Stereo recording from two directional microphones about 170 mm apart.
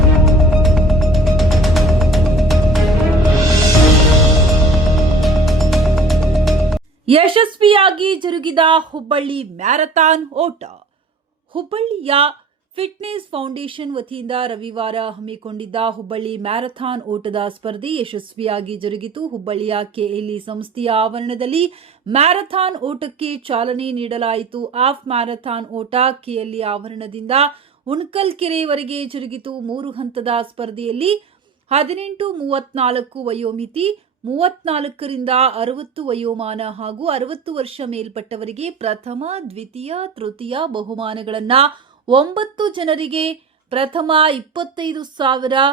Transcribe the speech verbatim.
ಯಶಸ್ವಿಯಾಗಿ ಜರುಗಿದ ಹುಬ್ಬಳ್ಳಿ ಮ್ಯಾರಥಾನ್ ಓಟ. ಹುಬ್ಬಳ್ಳಿಯ ಫಿಟ್ನೆಸ್ ಫೌಂಡೇಶನ್ ವತಿಯಿಂದ ರವಿವಾರ ಹಮ್ಮಿಕೊಂಡಿದ್ದ ಹುಬ್ಬಳ್ಳಿ ಮ್ಯಾರಥಾನ್ ಓಟದ ಸ್ಪರ್ಧೆ ಯಶಸ್ವಿಯಾಗಿ ಜರುಗಿತು. ಹುಬ್ಬಳ್ಳಿಯ ಕೆಎಲ್ಇ ಸಂಸ್ಥೆಯ ಆವರಣದಲ್ಲಿ ಮ್ಯಾರಥಾನ್ ಓಟಕ್ಕೆ ಚಾಲನೆ ನೀಡಲಾಯಿತು. ಹಾಫ್ ಮ್ಯಾರಥಾನ್ ಓಟ ಕೆಎಲ್ಇ ಆವರಣದಿಂದ ಉಣಕಲ್ ಕೆರೆವರೆಗೆ ಜರುಗಿತು. ಮೂರು ಹಂತದ ಸ್ಪರ್ಧೆಯಲ್ಲಿ ಹದಿನೆಂಟು ಮೂವತ್ನಾಲ್ಕು ವಯೋಮಿತಿ, ಮೂವತ್ನಾಲ್ಕರಿಂದ ಅರವತ್ತು ವಯೋಮಾನ ಹಾಗೂ ಅರವತ್ತು ವರ್ಷ ಮೇಲ್ಪಟ್ಟವರಿಗೆ ಪ್ರಥಮ, ದ್ವಿತೀಯ, ತೃತೀಯ ಬಹುಮಾನಗಳನ್ನು ಒಂಬತ್ತು ಜನರಿಗೆ ಪ್ರಥಮ ಇಪ್ಪತ್ತೈದು ಸಾವಿರ,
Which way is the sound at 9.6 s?
45° right (ahead or behind).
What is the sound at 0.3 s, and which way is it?
Music, centre (ahead or behind).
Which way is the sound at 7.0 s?
35° right (ahead or behind).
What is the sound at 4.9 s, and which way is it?
Music, centre (ahead or behind).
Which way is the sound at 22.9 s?
35° right (ahead or behind).